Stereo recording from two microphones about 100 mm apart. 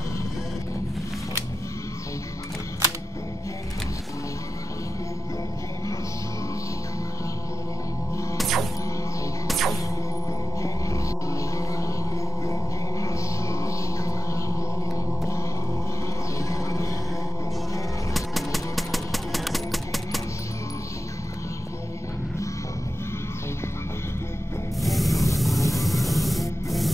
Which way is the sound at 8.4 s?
Centre (ahead or behind).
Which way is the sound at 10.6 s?
30° left (ahead or behind).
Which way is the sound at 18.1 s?
Centre (ahead or behind).